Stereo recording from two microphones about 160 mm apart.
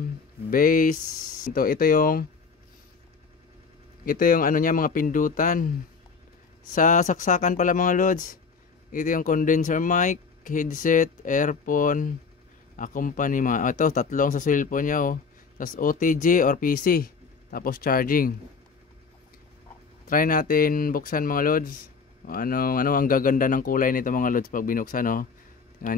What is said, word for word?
base. Ito, ito yung ito yung ano niya, mga pindutan. Sa saksakan pala mga lods. Ito yung condenser mic, headset, earphone, accompany mga. Ito, tatlong sa cellphone niya oh. Tapos O T G or P C. Tapos charging. Try natin buksan mga lods. Ano ano ang gaganda ng kulay nito mga lods pag binuksan oh.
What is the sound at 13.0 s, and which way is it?
Speech, 55° left (ahead or behind).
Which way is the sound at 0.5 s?
60° left (ahead or behind).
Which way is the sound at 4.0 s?
60° left (ahead or behind).